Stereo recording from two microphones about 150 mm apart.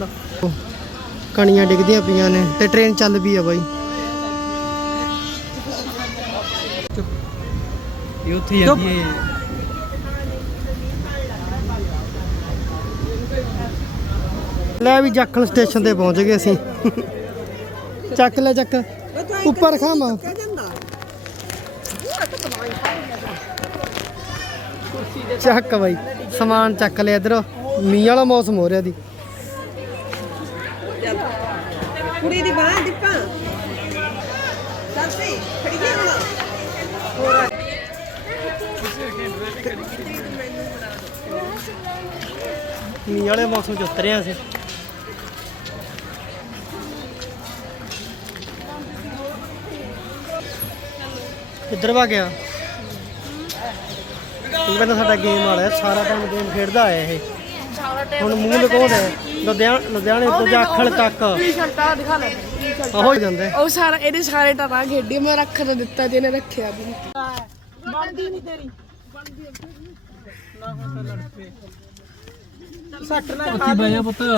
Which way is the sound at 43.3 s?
20° left (ahead or behind).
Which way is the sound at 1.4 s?
25° right (ahead or behind).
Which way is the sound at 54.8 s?
20° left (ahead or behind).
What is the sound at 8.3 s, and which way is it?
Speech, 80° left.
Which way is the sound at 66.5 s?
70° right (ahead or behind).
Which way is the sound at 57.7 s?
Centre (ahead or behind).